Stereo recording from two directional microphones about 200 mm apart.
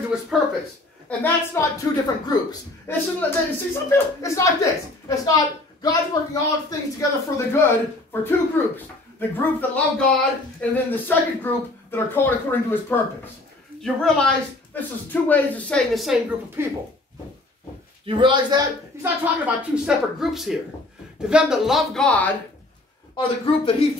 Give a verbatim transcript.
to its purpose. And that's not two different groups. This isn't, see, some people, it's not this. It's not God's working all things together for the good for two groups. The group that love God, and then the second group that are called according to his purpose. Do you realize this is two ways of saying the same group of people? Do you realize that? He's not talking about two separate groups here. To them that love God are the group that he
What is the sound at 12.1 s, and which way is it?
Speech, 10° left (ahead or behind).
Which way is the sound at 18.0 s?
25° right (ahead or behind).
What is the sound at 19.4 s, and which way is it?
Speech, 5° right (ahead or behind).